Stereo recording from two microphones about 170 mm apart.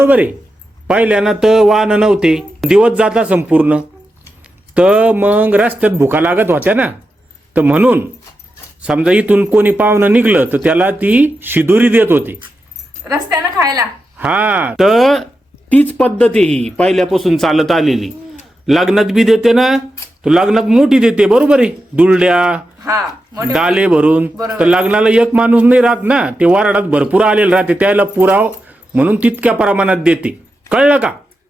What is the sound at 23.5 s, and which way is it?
A man's voice, 5° right (ahead or behind).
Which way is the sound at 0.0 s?
10° right (ahead or behind).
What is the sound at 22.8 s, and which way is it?
Speech, 20° right (ahead or behind).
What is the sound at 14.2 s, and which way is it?
Speech, 5° right (ahead or behind).